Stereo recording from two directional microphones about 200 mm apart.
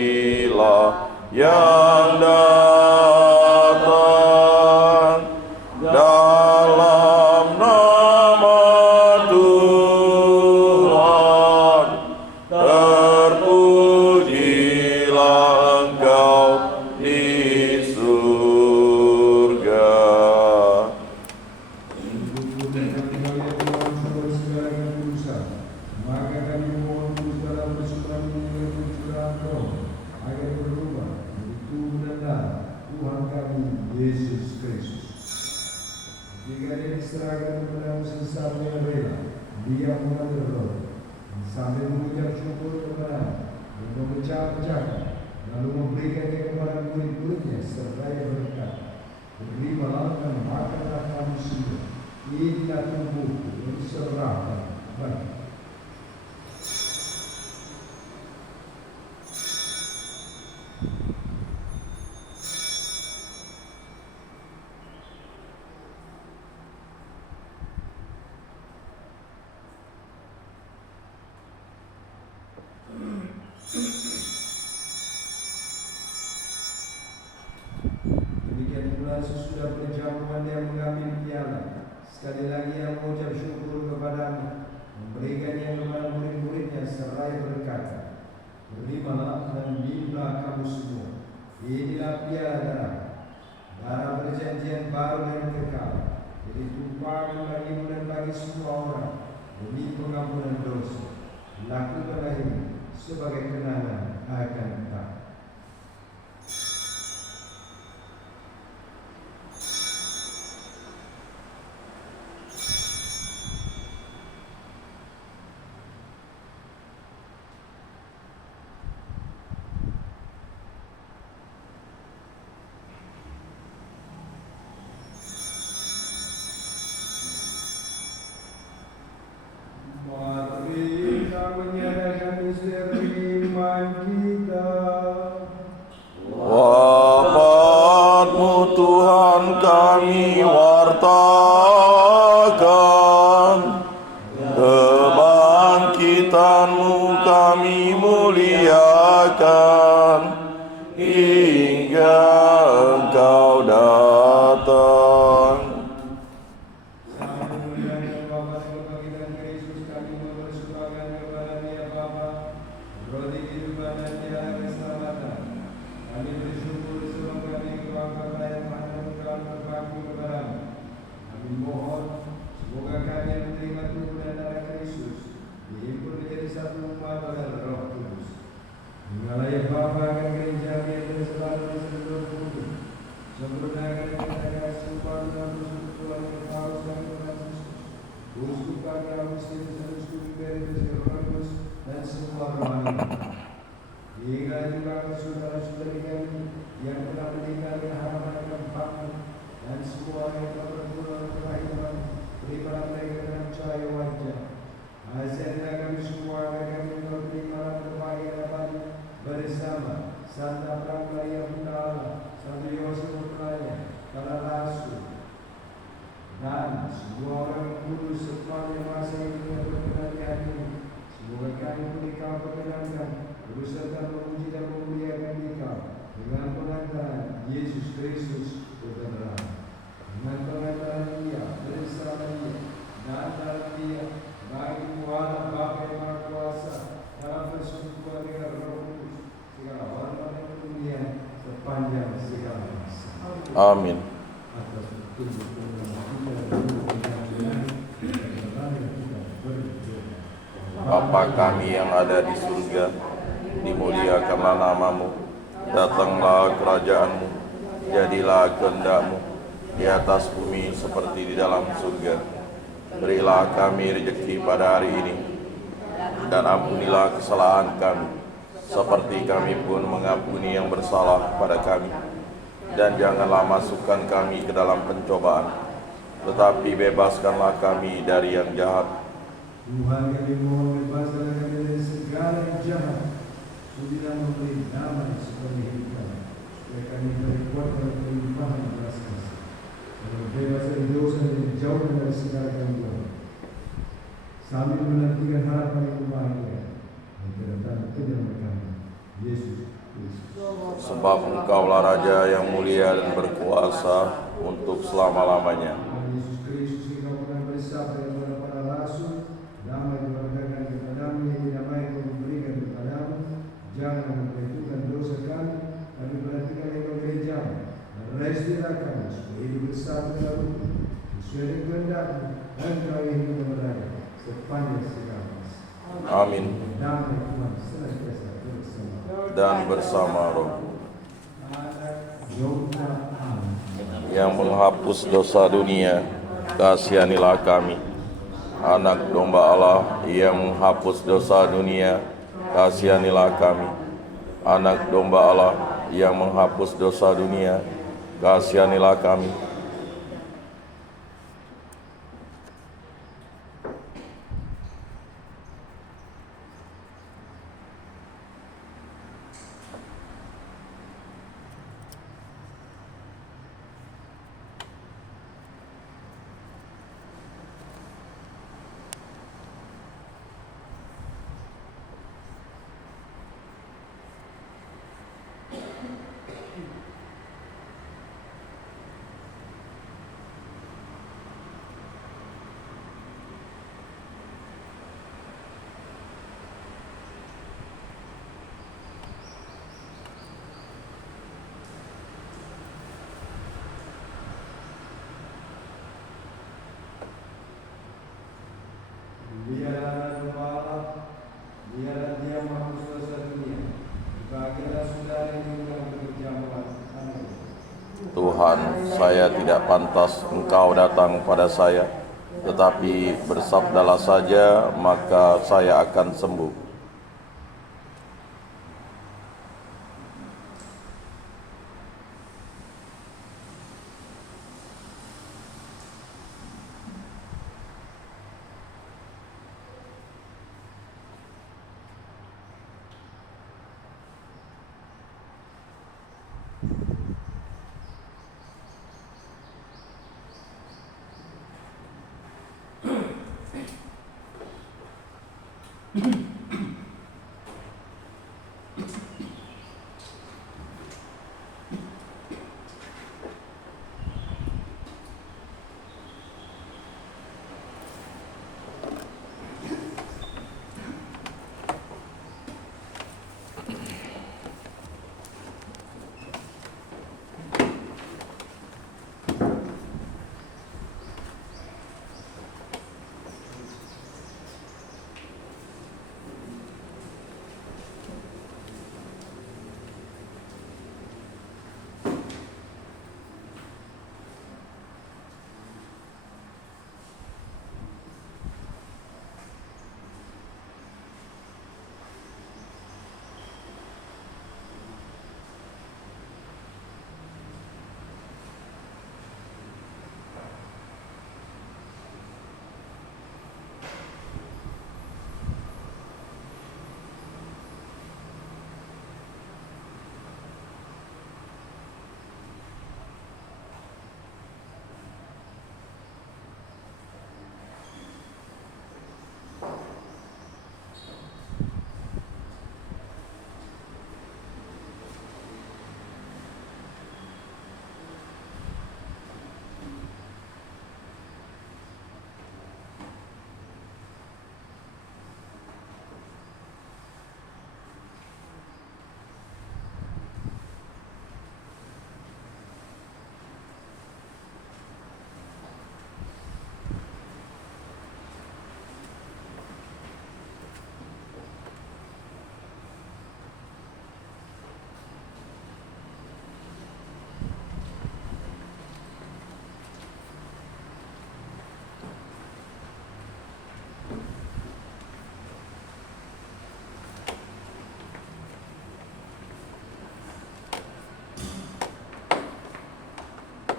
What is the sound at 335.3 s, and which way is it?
Speech, 5° right (ahead or behind).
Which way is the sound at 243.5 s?
15° left (ahead or behind).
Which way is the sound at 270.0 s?
15° left (ahead or behind).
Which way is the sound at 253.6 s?
10° left (ahead or behind).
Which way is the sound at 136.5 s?
20° left (ahead or behind).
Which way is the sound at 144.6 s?
15° left (ahead or behind).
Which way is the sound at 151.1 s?
15° left (ahead or behind).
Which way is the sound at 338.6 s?
15° left (ahead or behind).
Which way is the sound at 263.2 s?
10° left (ahead or behind).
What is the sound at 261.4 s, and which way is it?
A man's voice, 10° left (ahead or behind).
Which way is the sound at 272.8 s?
15° left (ahead or behind).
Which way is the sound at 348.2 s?
15° left (ahead or behind).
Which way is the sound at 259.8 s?
15° left (ahead or behind).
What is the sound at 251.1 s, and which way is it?
A man's voice, 10° left (ahead or behind).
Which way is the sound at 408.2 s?
20° left (ahead or behind).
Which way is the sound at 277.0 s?
10° left (ahead or behind).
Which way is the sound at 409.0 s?
20° left (ahead or behind).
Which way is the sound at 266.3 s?
15° left (ahead or behind).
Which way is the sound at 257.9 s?
10° left (ahead or behind).